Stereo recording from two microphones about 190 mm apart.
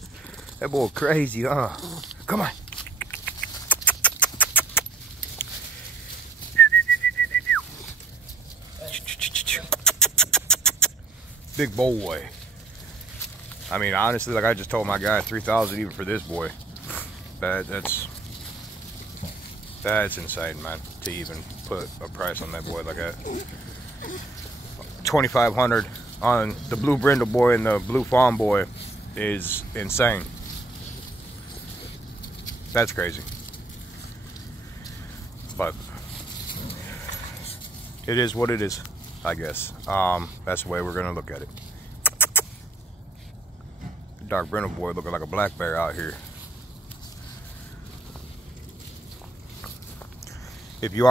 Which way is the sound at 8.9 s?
5° left (ahead or behind).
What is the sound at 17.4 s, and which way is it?
Speech, 10° left (ahead or behind).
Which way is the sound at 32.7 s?
10° left (ahead or behind).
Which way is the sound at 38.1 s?
20° left (ahead or behind).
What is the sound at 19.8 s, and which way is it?
Speech, 10° left (ahead or behind).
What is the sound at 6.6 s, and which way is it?
Whistling, 10° left (ahead or behind).